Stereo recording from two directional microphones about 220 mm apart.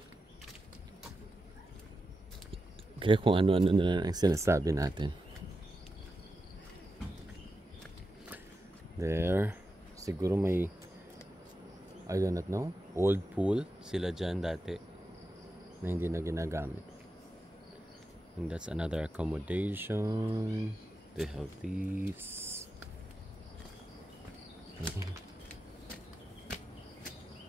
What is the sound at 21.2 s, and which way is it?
Speech, centre (ahead or behind).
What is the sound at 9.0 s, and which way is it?
Speech, 10° right (ahead or behind).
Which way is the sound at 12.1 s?
15° right (ahead or behind).